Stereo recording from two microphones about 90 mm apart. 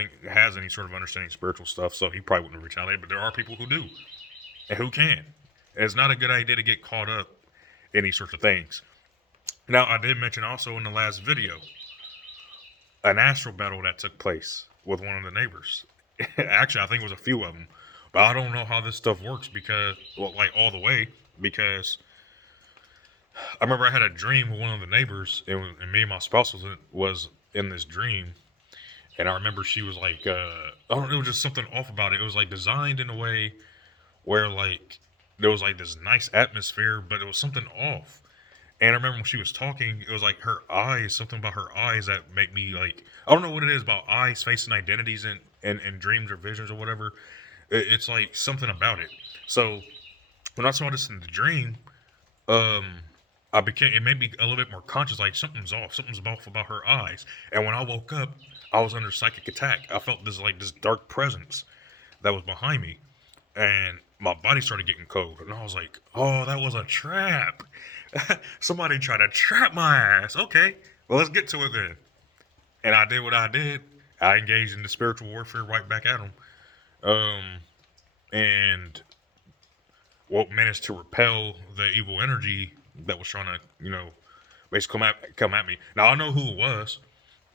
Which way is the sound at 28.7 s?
50° right (ahead or behind).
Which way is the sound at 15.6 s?
45° right (ahead or behind).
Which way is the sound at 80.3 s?
45° right (ahead or behind).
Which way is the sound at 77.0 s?
60° right (ahead or behind).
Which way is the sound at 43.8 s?
45° right (ahead or behind).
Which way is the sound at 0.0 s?
30° right (ahead or behind).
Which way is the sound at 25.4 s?
45° right (ahead or behind).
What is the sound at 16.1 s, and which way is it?
Speech, 35° right (ahead or behind).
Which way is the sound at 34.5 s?
55° right (ahead or behind).